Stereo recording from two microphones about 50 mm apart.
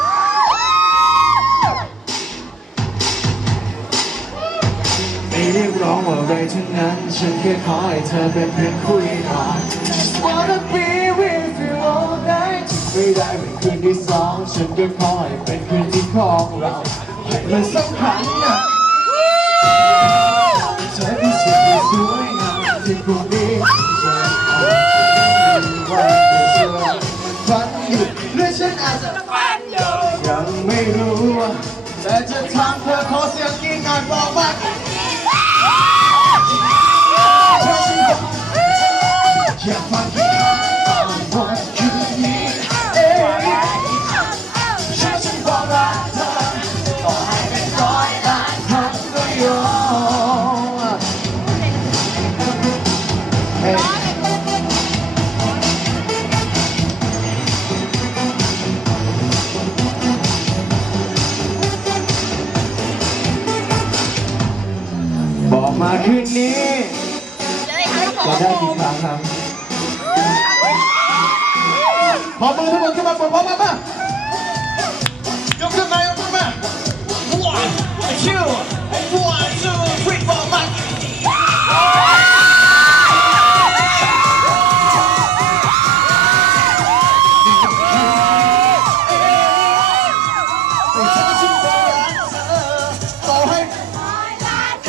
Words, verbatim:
ไม่เรียกร้องอะไรทั้งนั้นฉันแค่ขอให้เธอเป็นเพื่อนคุยก่อน Just wanna be with you all night ไม่ได้เป็นคืนที่สองฉันก็ขอให้เป็นคืนที่ของเราให้มันสำคัญนะเธอคือสิ่งที่สวยงามที่พรุ่งนี้จะเอาจะไม่มีวันเธอมันฝันอยู่หรือฉันอาจจะฝันอยู่ยังไม่รู้แต่จะทำเธอขอเสียงกินงานบอกมาอยากฟังที่อ่านบทคืนนี้เอ๊ะฉันฉันบอกรักเธอต่อให้เป็นร้อยล้านครั้งก็ยอมเฮ้ยบอกมาคืนนี้จะได้กี่ครั้งครับขอมือทุกคนขึ้นมาปรบมือมายกขึ้นมายกขึ้นมา one two one two three four five ต่อให้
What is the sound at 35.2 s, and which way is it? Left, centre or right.
Crowd, right.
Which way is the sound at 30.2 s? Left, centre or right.
Centre.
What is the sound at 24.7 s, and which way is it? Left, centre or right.
Music, right.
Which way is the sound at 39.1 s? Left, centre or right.
Centre.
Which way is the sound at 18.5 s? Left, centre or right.
Right.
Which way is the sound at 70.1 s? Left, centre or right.
Left.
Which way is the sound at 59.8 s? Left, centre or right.
Centre.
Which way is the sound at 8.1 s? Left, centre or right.
Centre.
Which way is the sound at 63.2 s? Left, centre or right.
Left.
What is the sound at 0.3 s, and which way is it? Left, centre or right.
Crowd, right.